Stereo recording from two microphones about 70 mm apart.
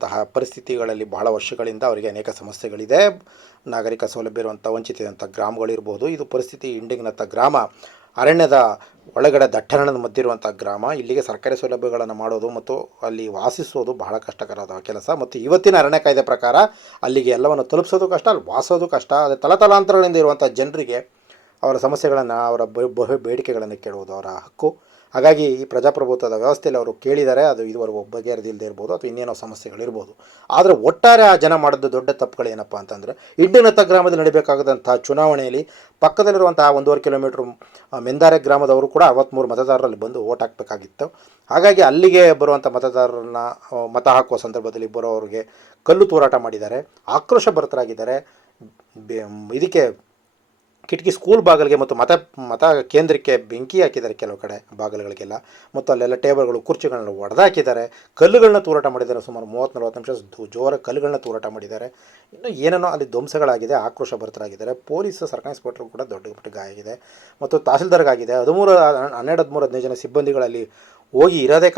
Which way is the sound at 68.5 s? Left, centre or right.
Right.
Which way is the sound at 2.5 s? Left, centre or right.
Right.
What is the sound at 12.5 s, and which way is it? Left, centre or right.
A man's voice, right.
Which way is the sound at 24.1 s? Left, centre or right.
Right.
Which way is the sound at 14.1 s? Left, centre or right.
Right.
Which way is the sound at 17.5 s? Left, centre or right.
Right.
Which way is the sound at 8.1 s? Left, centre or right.
Right.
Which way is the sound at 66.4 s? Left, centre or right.
Right.